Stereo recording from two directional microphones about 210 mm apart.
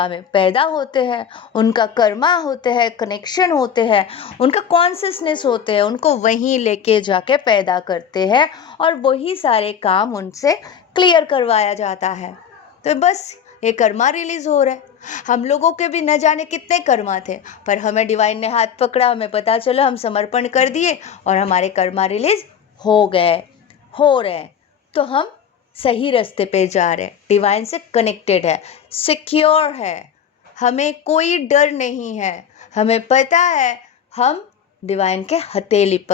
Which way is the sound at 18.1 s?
30° left (ahead or behind).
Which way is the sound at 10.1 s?
15° left (ahead or behind).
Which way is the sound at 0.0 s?
25° left (ahead or behind).